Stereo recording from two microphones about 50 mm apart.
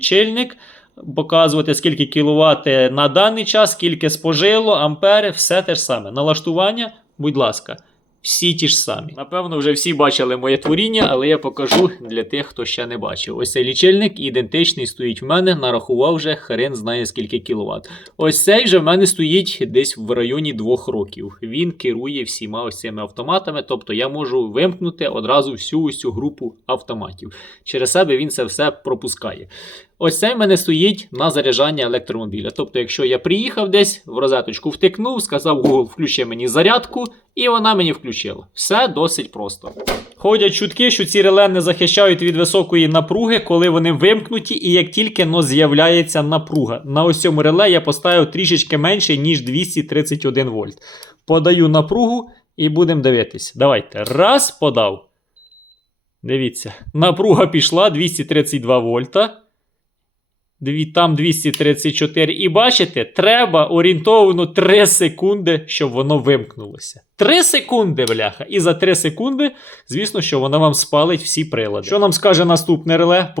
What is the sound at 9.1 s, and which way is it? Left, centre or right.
Speech, centre.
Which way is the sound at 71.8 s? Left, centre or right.
Left.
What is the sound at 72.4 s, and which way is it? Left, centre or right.
Speech, left.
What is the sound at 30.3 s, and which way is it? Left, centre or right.
Speech, left.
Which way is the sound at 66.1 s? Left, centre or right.
Left.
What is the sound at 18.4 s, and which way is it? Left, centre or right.
Speech, left.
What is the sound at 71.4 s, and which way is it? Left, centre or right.
Speech, left.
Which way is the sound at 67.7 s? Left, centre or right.
Left.